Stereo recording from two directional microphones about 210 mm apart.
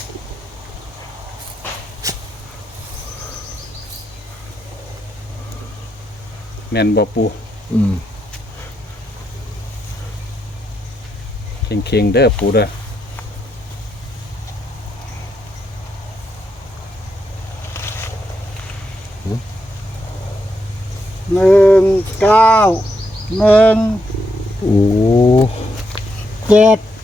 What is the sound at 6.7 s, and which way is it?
Speech, 50° left (ahead or behind).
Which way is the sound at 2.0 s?
15° right (ahead or behind).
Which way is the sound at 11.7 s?
50° left (ahead or behind).